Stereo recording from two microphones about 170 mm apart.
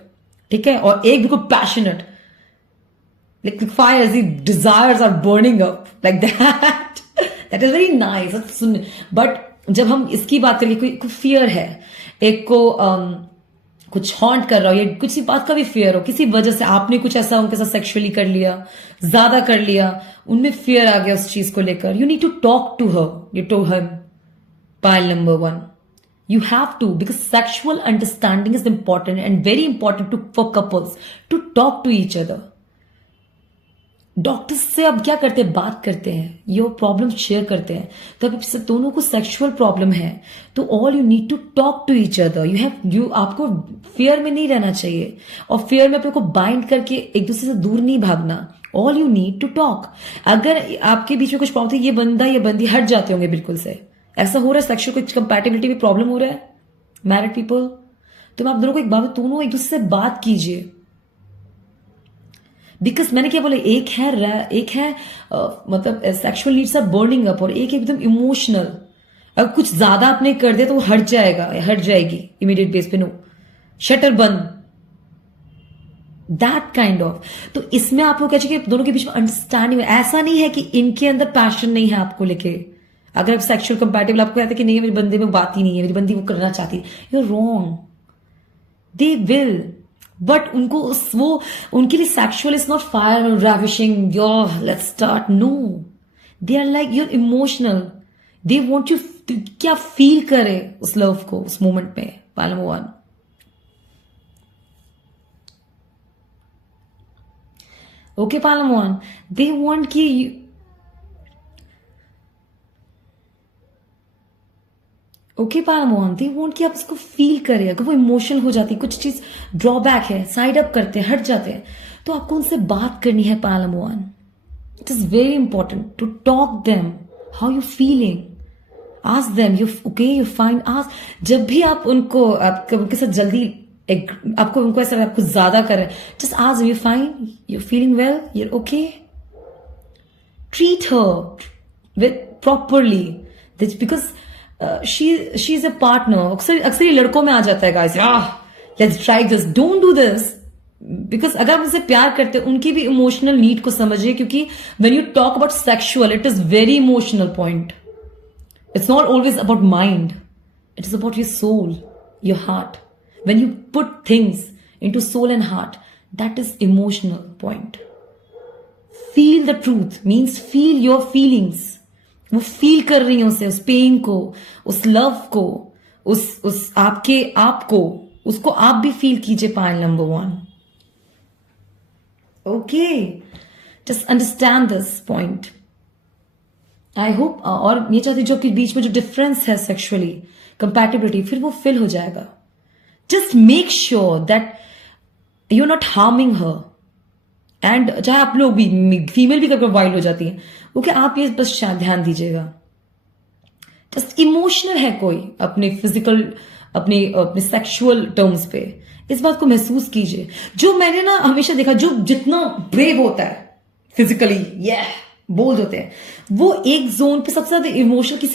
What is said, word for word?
ठीक है, और एक बिल्कुल passionate, like fire as the desires are burning up like that. That is very nice. Soon, but जब हम इसकी बात करें, कोई कोई फियर है, एक को um, कुछ हॉन्ट कर रहा हो, या कुछ बात का भी फियर हो, किसी वजह से आपने कुछ ऐसा उनके साथ सेक्सुअली कर लिया, ज्यादा कर लिया, उनमें फियर आ गया उस चीज को लेकर, you need to talk to her, you to her pile number one. You have to, because sexual understanding is important and very important to for couples to talk to each other. Doctors से अब क्या करते हैं, बात करते हैं, your problem share करते हैं. तो अब दोनों को सेक्सुअल प्रॉब्लम है तो all you need to talk to each other. You have you आपको फियर में नहीं रहना चाहिए, और फियर में अपने को बाइंड करके एक दूसरे से दूर नहीं भागना. All you need to talk. अगर आपके बीच में कुछ प्रॉब्लम थी, ये बंदा ये बंदी हट जाते होंगे बिल्कुल से, ऐसा हो रहा है, सेक्सुअल कुछ कंपैटिबिलिटी में प्रॉब्लम हो रहा है, मैरिड पीपल, तो मैं आप दोनों को एक बार दोनों एक दूसरे से बात कीजिए. बिकॉज मैंने क्या बोला, एक है एक है uh, मतलब sexual needs are burning up, और एक एकदम इमोशनल. अगर कुछ ज्यादा आपने कर दिया तो वो हट जाएगा, हट जाएगी इमीडिएट बेस पे, नो शटर बंद, दैट काइंड ऑफ. तो इसमें आप लोग क्या चाहिए, दोनों के बीच में अंडरस्टैंडिंग. ऐसा नहीं है कि इनके अंदर पैशन नहीं है आपको लेके. अगर आप सेक्सुअल कंपैटिबल, आपको कहते हैं कि नहीं मेरी बंदे में बात ही नहीं है, मेरी बंदी वो करना चाहती है, you are wrong. They will, but उनको वो उनके लिए sexual is not fire and ravishing, your let's start. No, they are like your emotional. They want you क्या फील करे उस लव को उस मोमेंट में. Pile number one. Okay, pile number one, they want कि ओके पारामोन, दे वांट कि आप उसको फील करें. अगर वो इमोशनल हो जाती, कुछ चीज ड्रॉबैक है, साइड अप करते हैं, हट जाते हैं, तो आपको उनसे बात करनी है पारामोन. It is very important to talk them, how you feeling, ask them, you okay, you fine, ask. जब भी आप उनको आप उनके साथ जल्दी एक, आपको उनको ऐसा कुछ ज्यादा कर रहे हैं, just ask, you fine, you feeling well, you okay. Treat her with properly, because she she is a partner. अक्सर अक्सर ये लड़कों में आ जाता है, guys, let's try this, don't do this. Because अगर आप उनसे प्यार करते हैं, उनकी भी इमोशनल नीड को समझिए, क्योंकि when you talk about sexual, it is very emotional point. It's not always about mind, it is about your soul, your heart. When you put things into soul and heart, that is emotional point. Feel the truth means feel your feelings. वो feel कर रही हैं उसे, उस pen को, उस love को, उस उस आपके आप को, उसको आप भी फील कीजिए. Pile number one. Okay, just understand this point. I hope, और ये चाहती जो कि बीच में जो डिफरेंस है सेक्सुअली कंपैटिबिलिटी, फिर वो फिल हो जाएगा. Just make sure that you are not harming her. And चाहे आप लोग भी, फीमेल भी कभी वाइल्ड हो जाती है, ओके okay, आप ये बस ध्यान दीजिएगा. जस्ट इमोशनल है कोई अपने फिजिकल, अपने अपने सेक्सुअल टर्म्स पे, इस बात को महसूस कीजिए. जो मैंने ना हमेशा देखा, जो जितना ब्रेव होता है फिजिकली, ये बोल्ड होते हैं, वो एक जोन पे सबसे ज्यादा इमोशनल किसी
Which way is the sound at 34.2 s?
40° right (ahead or behind).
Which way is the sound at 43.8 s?
35° right (ahead or behind).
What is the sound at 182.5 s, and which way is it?
A woman's voice, 45° right (ahead or behind).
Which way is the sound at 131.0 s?
40° right (ahead or behind).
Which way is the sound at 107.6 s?
35° right (ahead or behind).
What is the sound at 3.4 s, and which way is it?
A woman's voice, 40° right (ahead or behind).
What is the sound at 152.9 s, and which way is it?
A woman's voice, 40° right (ahead or behind).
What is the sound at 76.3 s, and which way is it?
A woman's voice, 40° right (ahead or behind).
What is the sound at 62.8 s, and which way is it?
Speech, 40° right (ahead or behind).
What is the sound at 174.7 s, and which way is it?
A woman's voice, 40° right (ahead or behind).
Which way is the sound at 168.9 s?
40° right (ahead or behind).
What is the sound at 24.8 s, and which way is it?
Speech, 40° right (ahead or behind).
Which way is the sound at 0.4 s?
40° right (ahead or behind).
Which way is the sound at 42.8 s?
35° right (ahead or behind).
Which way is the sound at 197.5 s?
40° right (ahead or behind).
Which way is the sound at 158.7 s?
35° right (ahead or behind).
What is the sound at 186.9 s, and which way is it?
A woman's voice, 35° right (ahead or behind).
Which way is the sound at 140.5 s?
40° right (ahead or behind).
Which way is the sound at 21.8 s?
40° right (ahead or behind).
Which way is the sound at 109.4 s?
40° right (ahead or behind).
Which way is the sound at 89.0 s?
40° right (ahead or behind).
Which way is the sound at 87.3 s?
40° right (ahead or behind).